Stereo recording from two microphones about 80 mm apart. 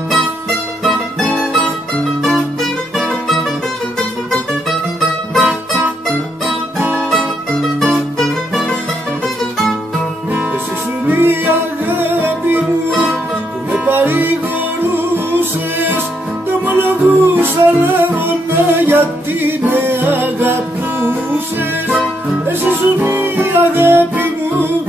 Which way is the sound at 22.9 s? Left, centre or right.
Right.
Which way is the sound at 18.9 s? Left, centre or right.
Right.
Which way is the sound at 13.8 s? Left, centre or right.
Right.